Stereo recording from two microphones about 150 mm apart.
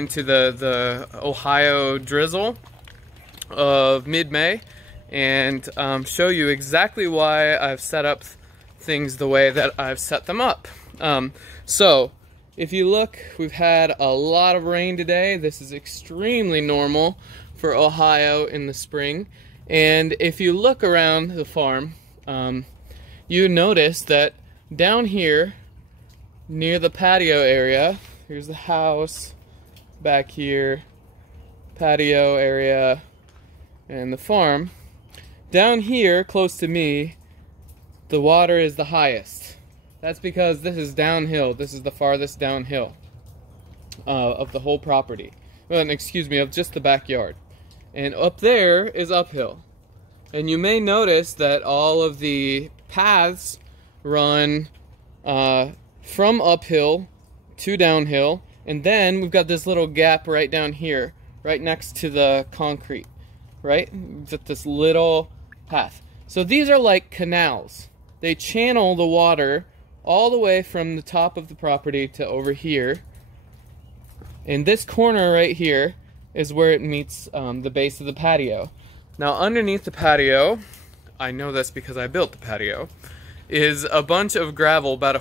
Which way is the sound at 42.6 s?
70° right (ahead or behind).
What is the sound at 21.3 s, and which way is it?
Speech, 75° right (ahead or behind).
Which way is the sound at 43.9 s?
65° right (ahead or behind).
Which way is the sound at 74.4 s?
65° right (ahead or behind).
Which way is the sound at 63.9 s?
45° right (ahead or behind).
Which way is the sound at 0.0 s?
10° right (ahead or behind).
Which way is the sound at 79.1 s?
10° right (ahead or behind).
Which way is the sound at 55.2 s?
60° right (ahead or behind).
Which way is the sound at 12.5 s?
50° right (ahead or behind).